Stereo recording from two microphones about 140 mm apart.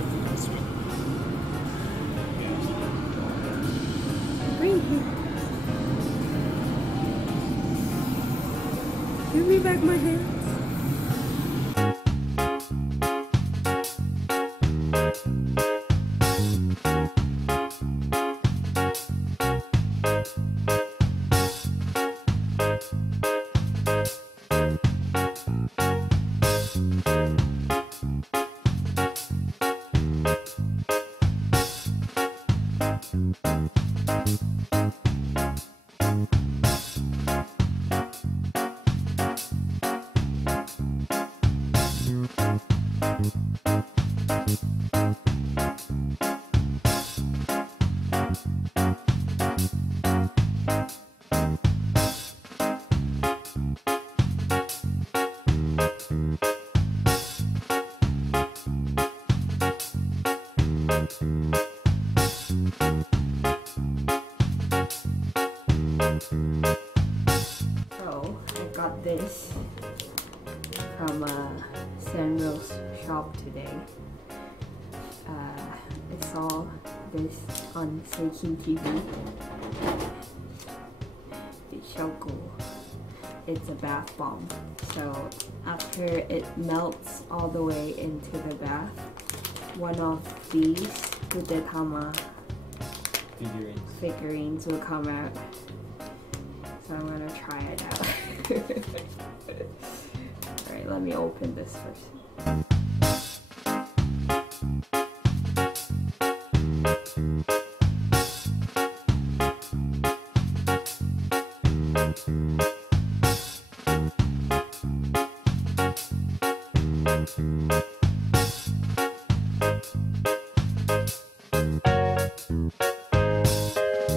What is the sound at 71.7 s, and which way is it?
Music, centre (ahead or behind).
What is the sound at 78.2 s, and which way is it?
Music, centre (ahead or behind).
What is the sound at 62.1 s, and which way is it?
Music, centre (ahead or behind).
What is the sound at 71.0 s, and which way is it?
Music, 25° left (ahead or behind).